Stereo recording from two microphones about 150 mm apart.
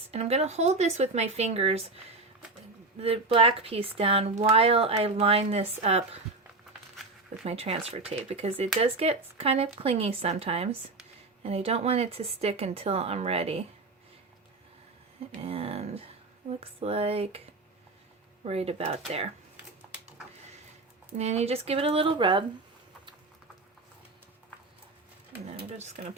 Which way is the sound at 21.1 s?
45° right (ahead or behind).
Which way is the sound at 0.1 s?
45° right (ahead or behind).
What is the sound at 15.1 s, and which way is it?
Speech, 40° right (ahead or behind).